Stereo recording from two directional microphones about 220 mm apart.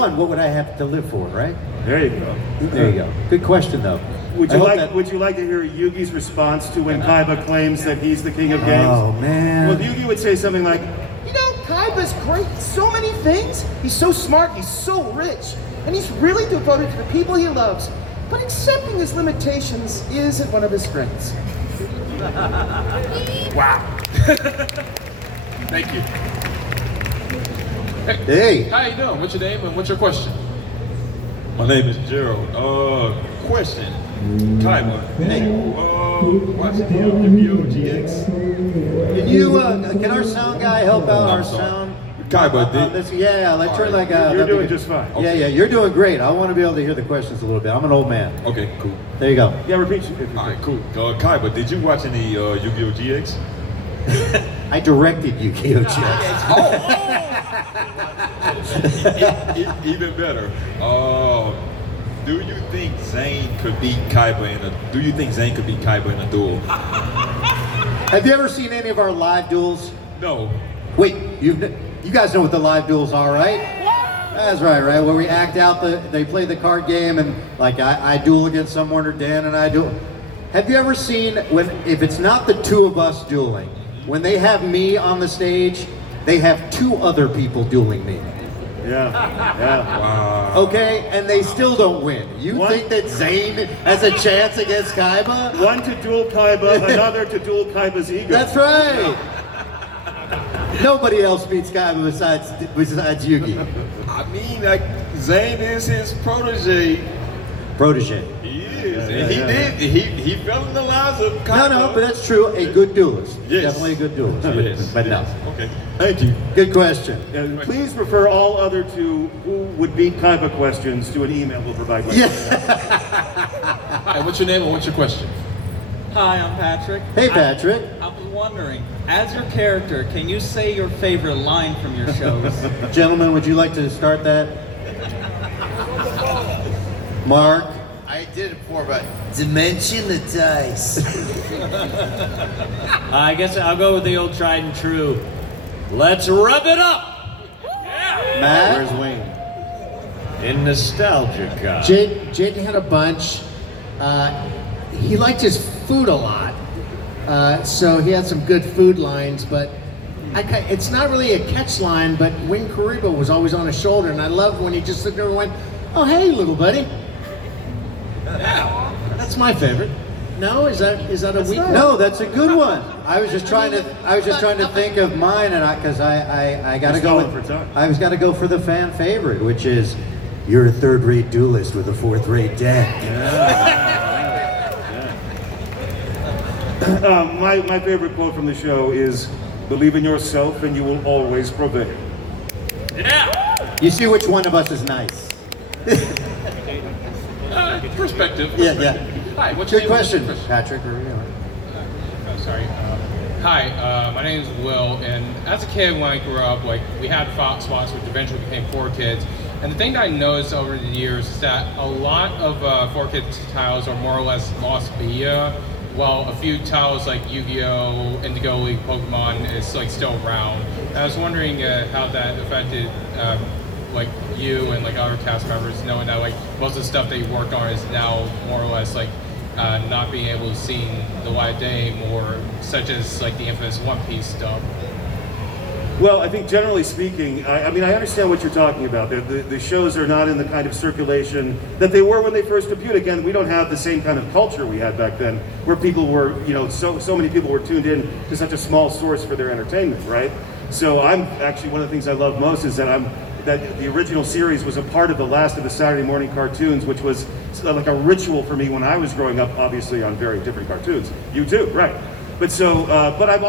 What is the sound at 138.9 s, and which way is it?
Speech, 55° left (ahead or behind).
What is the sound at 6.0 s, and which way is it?
A man's voice, 55° left (ahead or behind).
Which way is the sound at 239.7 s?
55° left (ahead or behind).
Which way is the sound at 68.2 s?
55° left (ahead or behind).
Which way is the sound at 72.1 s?
50° left (ahead or behind).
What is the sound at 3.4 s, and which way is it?
A man's voice, 55° left (ahead or behind).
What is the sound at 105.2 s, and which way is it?
Speech, 50° left (ahead or behind).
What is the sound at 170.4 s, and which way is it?
A man's voice, 55° left (ahead or behind).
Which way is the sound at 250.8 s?
50° left (ahead or behind).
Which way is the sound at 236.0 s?
50° left (ahead or behind).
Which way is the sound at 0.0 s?
55° left (ahead or behind).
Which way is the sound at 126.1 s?
55° left (ahead or behind).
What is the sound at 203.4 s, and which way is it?
A man's voice, 55° left (ahead or behind).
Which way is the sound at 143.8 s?
50° left (ahead or behind).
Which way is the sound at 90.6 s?
50° left (ahead or behind).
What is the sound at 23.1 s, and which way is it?
Speech, 40° right (ahead or behind).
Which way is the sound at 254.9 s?
50° left (ahead or behind).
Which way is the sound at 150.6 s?
50° left (ahead or behind).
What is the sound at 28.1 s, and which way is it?
A man's voice, 55° left (ahead or behind).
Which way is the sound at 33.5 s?
45° left (ahead or behind).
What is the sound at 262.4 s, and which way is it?
A man's voice, 55° left (ahead or behind).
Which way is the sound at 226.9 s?
50° left (ahead or behind).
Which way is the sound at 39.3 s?
55° left (ahead or behind).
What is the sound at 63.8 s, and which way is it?
Speech, 50° left (ahead or behind).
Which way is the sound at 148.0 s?
50° left (ahead or behind).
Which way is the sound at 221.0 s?
50° left (ahead or behind).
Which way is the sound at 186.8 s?
50° left (ahead or behind).